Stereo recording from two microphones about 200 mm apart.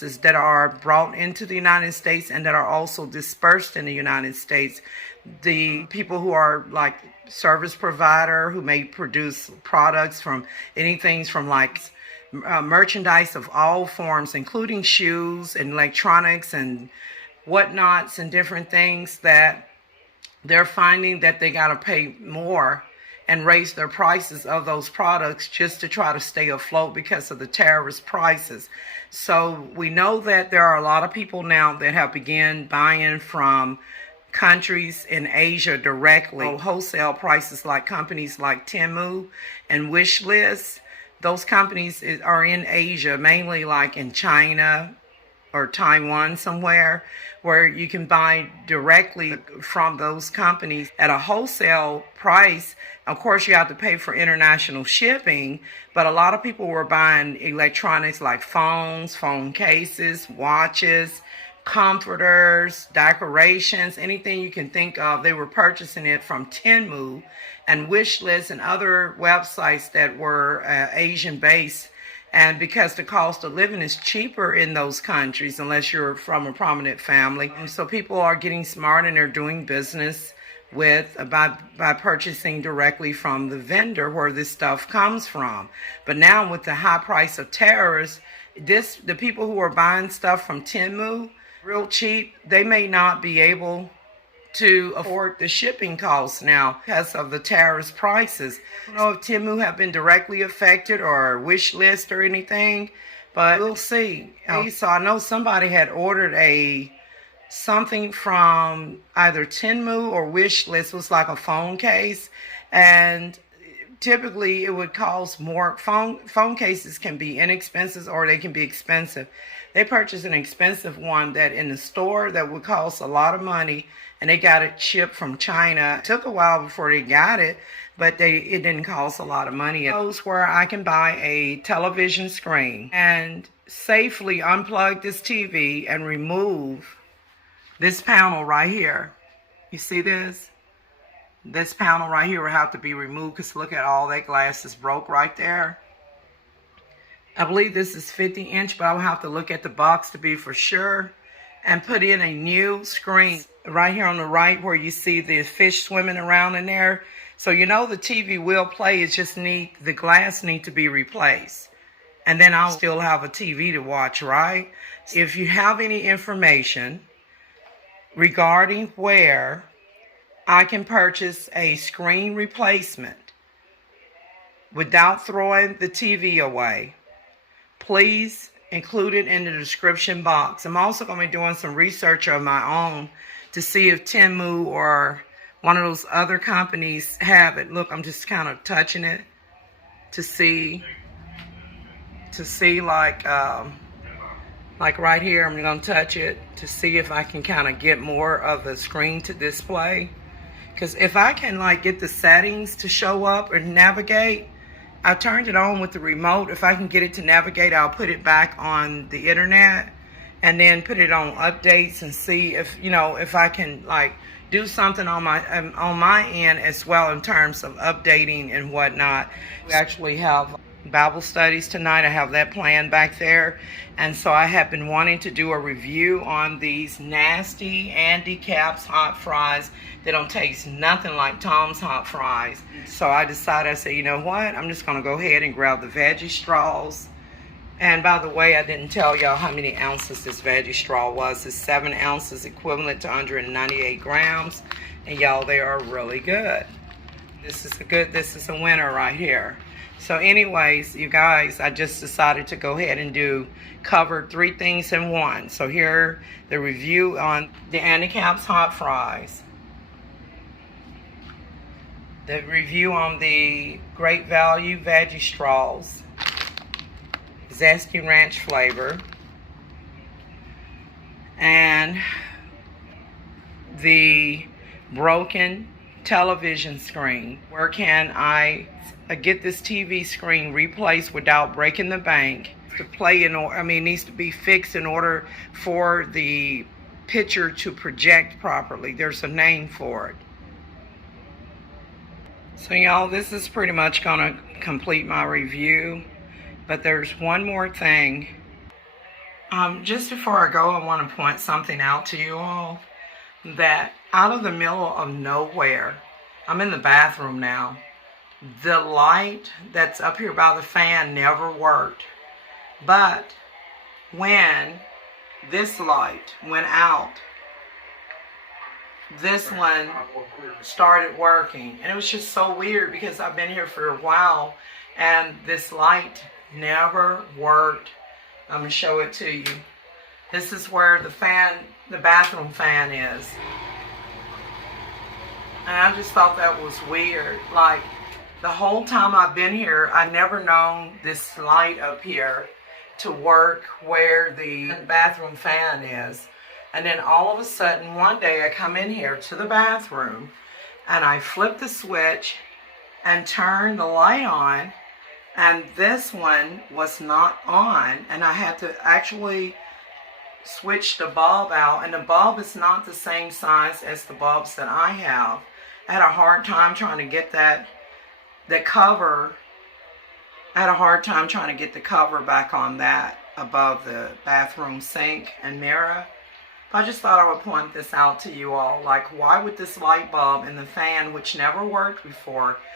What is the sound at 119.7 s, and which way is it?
Speech, 15° right (ahead or behind).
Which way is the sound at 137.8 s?
15° right (ahead or behind).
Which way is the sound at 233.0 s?
5° right (ahead or behind).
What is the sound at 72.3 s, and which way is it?
Speech, 15° right (ahead or behind).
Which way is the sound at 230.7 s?
Centre (ahead or behind).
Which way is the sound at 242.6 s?
5° right (ahead or behind).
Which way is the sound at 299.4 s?
5° right (ahead or behind).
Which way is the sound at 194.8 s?
10° right (ahead or behind).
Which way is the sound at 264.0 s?
5° right (ahead or behind).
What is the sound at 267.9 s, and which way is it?
Speech, 10° right (ahead or behind).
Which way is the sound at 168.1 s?
10° right (ahead or behind).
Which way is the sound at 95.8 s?
15° right (ahead or behind).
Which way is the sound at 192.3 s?
10° right (ahead or behind).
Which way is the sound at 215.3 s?
10° right (ahead or behind).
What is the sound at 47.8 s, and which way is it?
Speech, 15° right (ahead or behind).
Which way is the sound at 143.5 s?
10° right (ahead or behind).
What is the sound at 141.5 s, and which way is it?
Speech, 10° right (ahead or behind).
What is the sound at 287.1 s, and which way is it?
Speech, 5° right (ahead or behind).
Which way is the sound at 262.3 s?
5° right (ahead or behind).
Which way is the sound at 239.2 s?
10° right (ahead or behind).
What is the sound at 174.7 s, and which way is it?
Speech, 15° right (ahead or behind).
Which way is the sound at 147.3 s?
15° right (ahead or behind).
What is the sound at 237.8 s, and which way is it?
Speech, 5° right (ahead or behind).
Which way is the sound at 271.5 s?
Centre (ahead or behind).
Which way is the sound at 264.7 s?
5° right (ahead or behind).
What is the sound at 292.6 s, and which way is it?
Speech, 5° right (ahead or behind).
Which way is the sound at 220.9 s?
5° right (ahead or behind).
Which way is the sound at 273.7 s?
10° right (ahead or behind).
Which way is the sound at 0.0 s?
15° right (ahead or behind).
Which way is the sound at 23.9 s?
20° right (ahead or behind).